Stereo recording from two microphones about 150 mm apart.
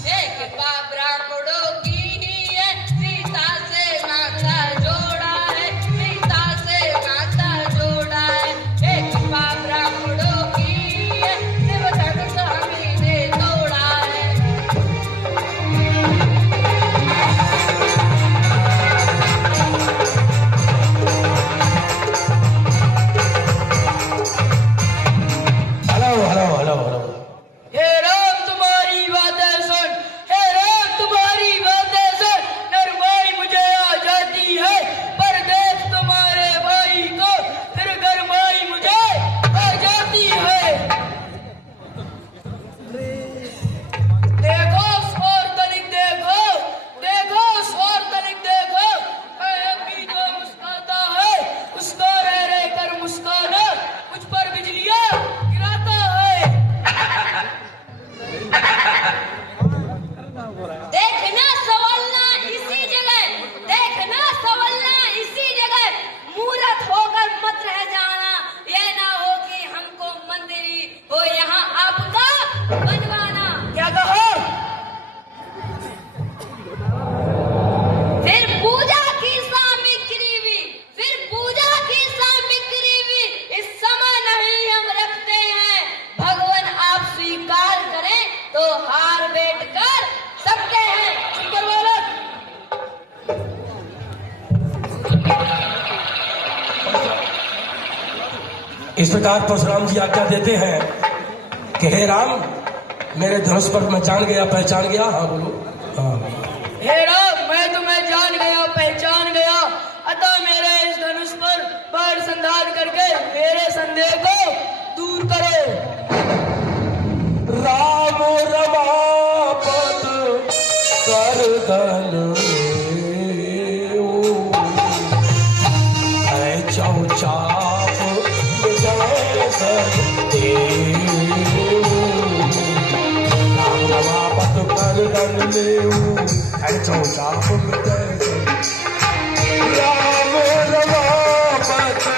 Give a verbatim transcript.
एक बाबरा मुड़ो की है सीता से नाता जोड़ा है सीता से नाता जोड़ा है एक बाबरा मुड़ो की है शिवधन स्वामी ने तोड़ा है हेलो हेलो हेलो हेलो इस प्रकार परशुराम जी आज्ञा देते हैं कि हे राम मेरे धनुष पर मैं जान गया पहचान गया। हाँ बोलो। हाँ हे राम मैं तुम्हें जान गया पहचान गया अतः मेरे इस धनुष पर बाण संधान करके मेरे संदेह को दूर करो। राम रमापत कर धन चौचा राम रमापत कर धन लेऊ चौचा राम रमापत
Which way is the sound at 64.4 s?
15° right (ahead or behind).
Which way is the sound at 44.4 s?
15° right (ahead or behind).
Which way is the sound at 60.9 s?
25° right (ahead or behind).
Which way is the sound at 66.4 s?
15° right (ahead or behind).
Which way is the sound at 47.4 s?
15° right (ahead or behind).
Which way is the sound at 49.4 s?
15° right (ahead or behind).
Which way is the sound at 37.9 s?
15° right (ahead or behind).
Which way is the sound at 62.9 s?
10° right (ahead or behind).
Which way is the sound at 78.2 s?
15° right (ahead or behind).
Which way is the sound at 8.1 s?
25° right (ahead or behind).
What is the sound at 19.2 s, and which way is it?
Music, 15° right (ahead or behind).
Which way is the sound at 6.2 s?
20° right (ahead or behind).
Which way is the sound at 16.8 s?
15° right (ahead or behind).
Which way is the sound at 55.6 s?
15° right (ahead or behind).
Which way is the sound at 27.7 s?
10° right (ahead or behind).